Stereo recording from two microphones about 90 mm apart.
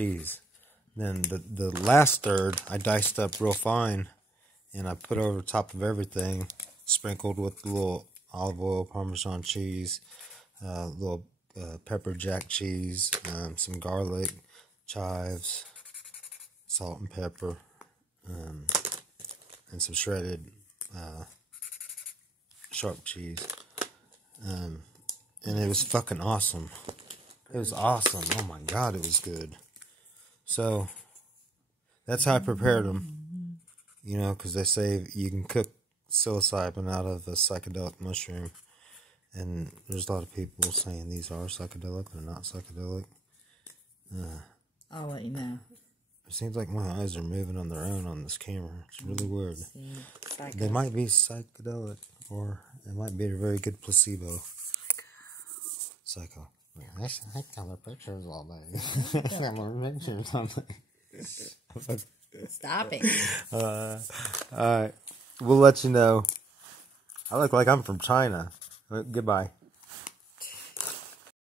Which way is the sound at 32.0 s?
15° left (ahead or behind).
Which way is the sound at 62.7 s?
20° left (ahead or behind).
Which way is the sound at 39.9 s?
5° left (ahead or behind).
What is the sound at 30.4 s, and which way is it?
Speech, 15° left (ahead or behind).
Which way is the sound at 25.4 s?
5° left (ahead or behind).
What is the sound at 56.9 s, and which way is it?
Speech, 20° left (ahead or behind).